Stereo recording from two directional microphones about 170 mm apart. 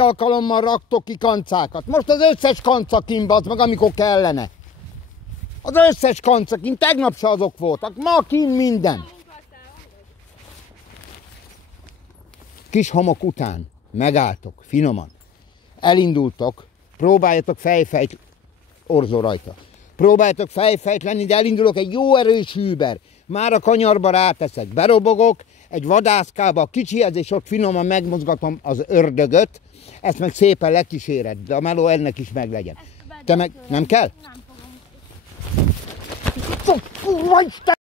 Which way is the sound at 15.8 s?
25° left (ahead or behind).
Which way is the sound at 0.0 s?
30° left (ahead or behind).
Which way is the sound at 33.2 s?
40° left (ahead or behind).